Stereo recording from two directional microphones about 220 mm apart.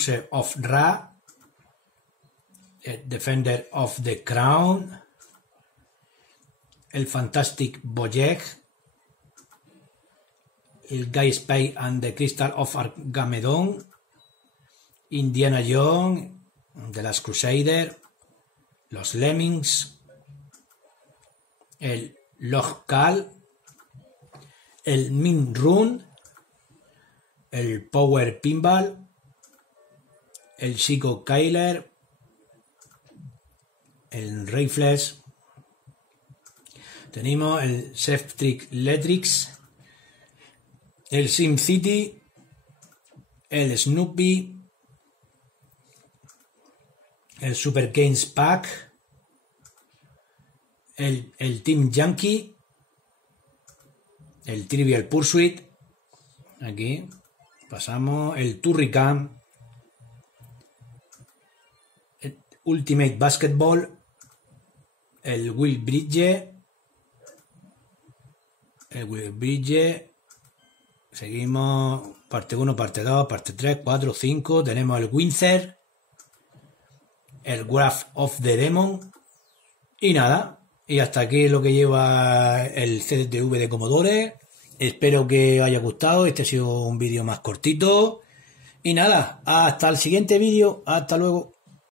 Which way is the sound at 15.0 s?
50° left (ahead or behind).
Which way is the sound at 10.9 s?
50° left (ahead or behind).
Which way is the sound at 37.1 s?
50° left (ahead or behind).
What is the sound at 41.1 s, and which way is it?
Speech, 45° left (ahead or behind).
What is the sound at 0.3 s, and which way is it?
Speech, 50° left (ahead or behind).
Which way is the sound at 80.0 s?
50° left (ahead or behind).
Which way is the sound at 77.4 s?
50° left (ahead or behind).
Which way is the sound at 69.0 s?
50° left (ahead or behind).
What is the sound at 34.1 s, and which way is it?
Speech, 45° left (ahead or behind).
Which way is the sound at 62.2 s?
45° left (ahead or behind).